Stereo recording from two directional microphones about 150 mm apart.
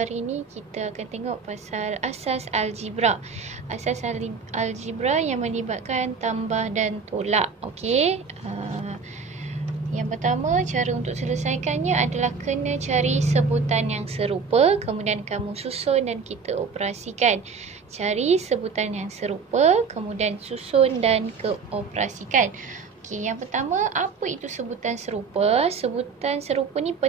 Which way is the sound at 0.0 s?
50° right (ahead or behind).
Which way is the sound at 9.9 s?
55° right (ahead or behind).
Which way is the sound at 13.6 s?
45° right (ahead or behind).